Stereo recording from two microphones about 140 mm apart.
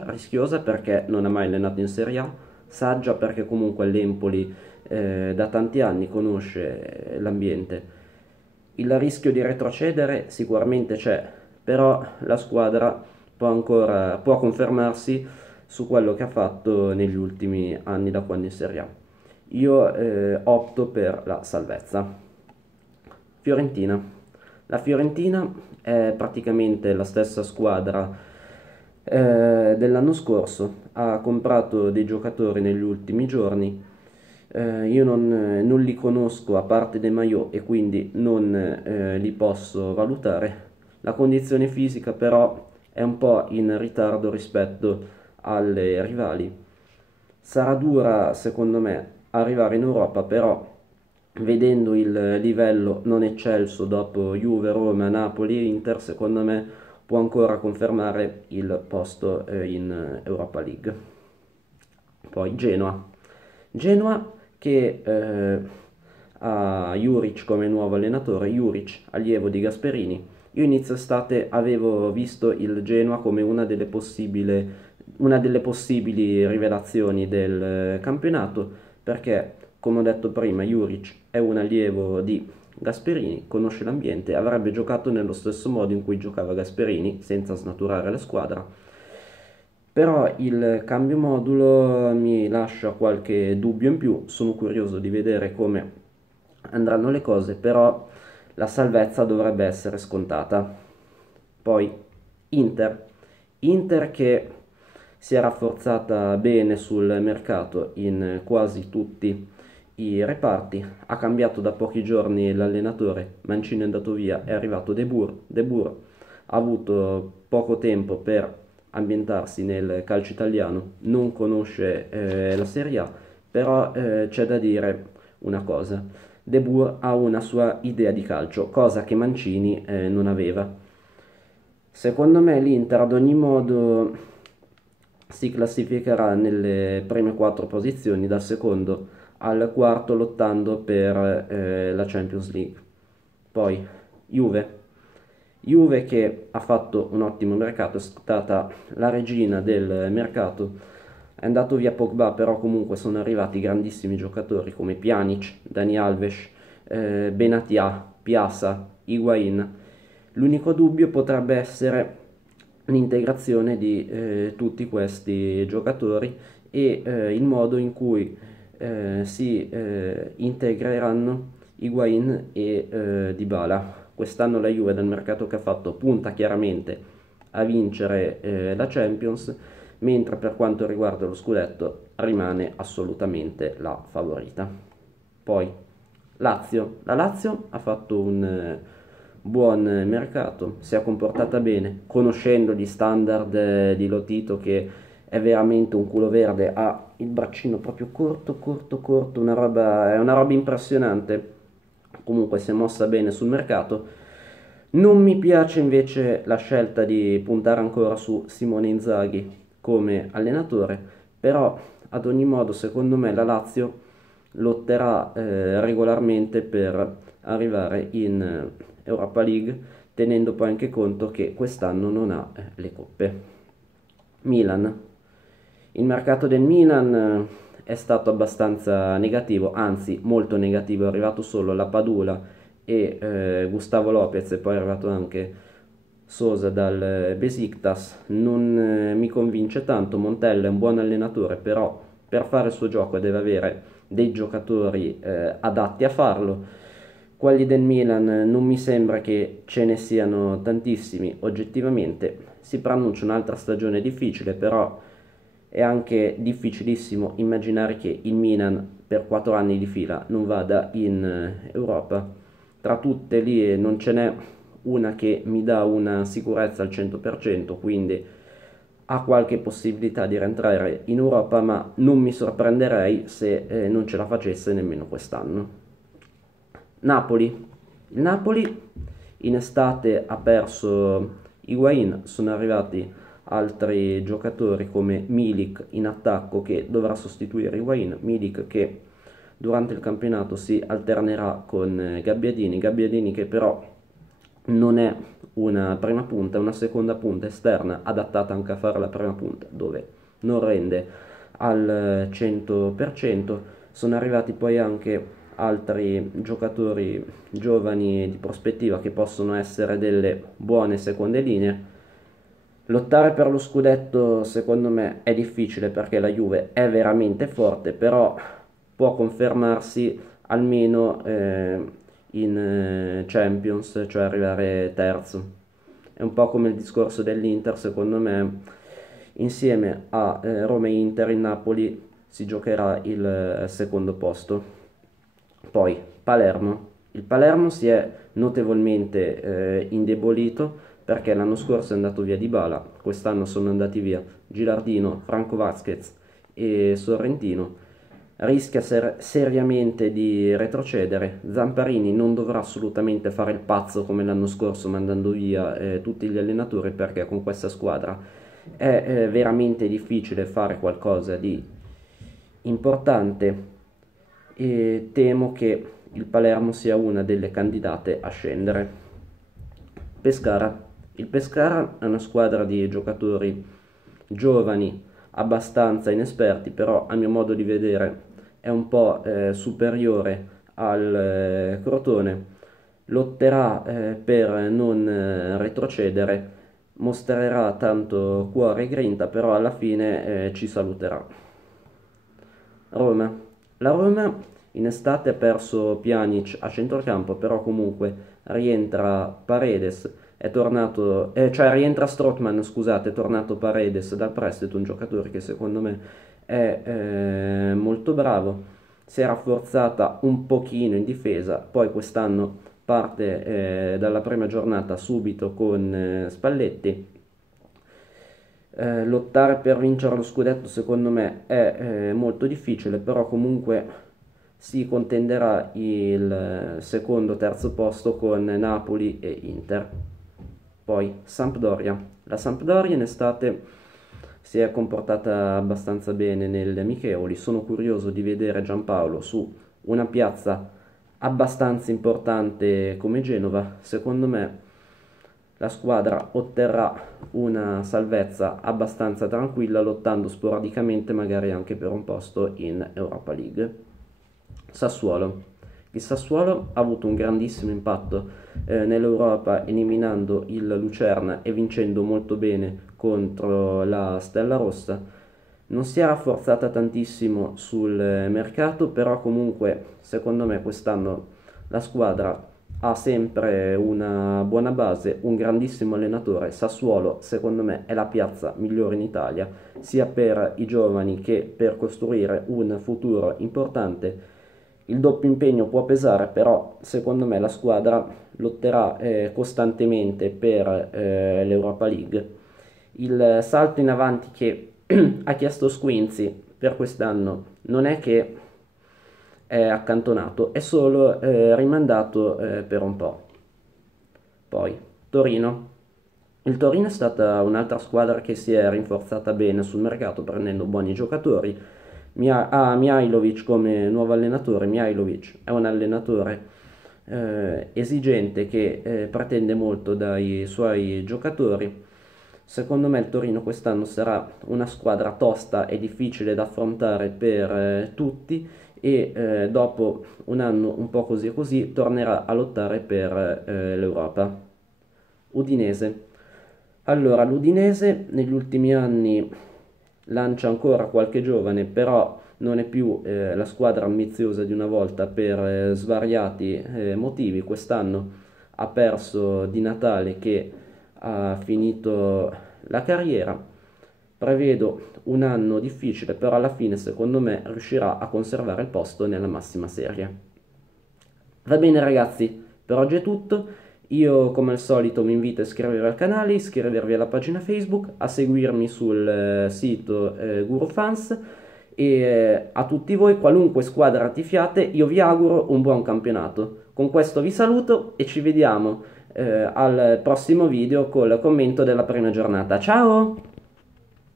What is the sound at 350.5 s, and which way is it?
Speech, 15° right (ahead or behind).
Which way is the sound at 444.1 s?
15° right (ahead or behind).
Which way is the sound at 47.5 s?
15° right (ahead or behind).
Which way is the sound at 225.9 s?
15° right (ahead or behind).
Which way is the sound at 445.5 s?
15° right (ahead or behind).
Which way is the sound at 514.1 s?
15° right (ahead or behind).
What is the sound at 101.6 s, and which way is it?
Speech, 15° right (ahead or behind).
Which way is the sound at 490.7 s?
15° right (ahead or behind).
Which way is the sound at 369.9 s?
15° right (ahead or behind).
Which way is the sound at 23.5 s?
15° right (ahead or behind).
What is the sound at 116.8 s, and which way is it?
Speech, 15° right (ahead or behind).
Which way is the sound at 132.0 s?
15° right (ahead or behind).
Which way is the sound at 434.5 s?
15° right (ahead or behind).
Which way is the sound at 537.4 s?
15° right (ahead or behind).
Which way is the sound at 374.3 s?
15° right (ahead or behind).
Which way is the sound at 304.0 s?
15° right (ahead or behind).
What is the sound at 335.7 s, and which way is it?
Speech, 15° right (ahead or behind).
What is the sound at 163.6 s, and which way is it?
Speech, 20° right (ahead or behind).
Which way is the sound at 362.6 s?
15° right (ahead or behind).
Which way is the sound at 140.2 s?
15° right (ahead or behind).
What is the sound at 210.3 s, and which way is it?
Speech, 15° right (ahead or behind).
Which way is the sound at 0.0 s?
10° right (ahead or behind).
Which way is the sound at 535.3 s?
20° right (ahead or behind).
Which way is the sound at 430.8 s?
15° right (ahead or behind).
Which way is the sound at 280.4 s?
15° right (ahead or behind).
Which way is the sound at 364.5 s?
15° right (ahead or behind).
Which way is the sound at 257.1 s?
15° right (ahead or behind).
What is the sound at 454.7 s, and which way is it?
Speech, 15° right (ahead or behind).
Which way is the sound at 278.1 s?
15° right (ahead or behind).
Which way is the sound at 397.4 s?
15° right (ahead or behind).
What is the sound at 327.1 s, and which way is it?
Speech, 15° right (ahead or behind).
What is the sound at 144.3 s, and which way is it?
Speech, 15° right (ahead or behind).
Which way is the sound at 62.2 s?
15° right (ahead or behind).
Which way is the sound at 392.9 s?
15° right (ahead or behind).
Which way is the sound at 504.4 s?
15° right (ahead or behind).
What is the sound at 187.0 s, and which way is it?
Speech, 15° right (ahead or behind).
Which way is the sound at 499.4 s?
15° right (ahead or behind).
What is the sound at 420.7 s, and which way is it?
Speech, 20° right (ahead or behind).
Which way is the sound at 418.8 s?
15° right (ahead or behind).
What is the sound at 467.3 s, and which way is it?
Speech, 15° right (ahead or behind).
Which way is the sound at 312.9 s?
15° right (ahead or behind).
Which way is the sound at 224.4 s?
15° right (ahead or behind).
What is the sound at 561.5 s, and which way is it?
Speech, 15° right (ahead or behind).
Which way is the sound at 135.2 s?
15° right (ahead or behind).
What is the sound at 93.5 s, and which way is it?
Speech, 15° right (ahead or behind).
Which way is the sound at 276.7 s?
15° right (ahead or behind).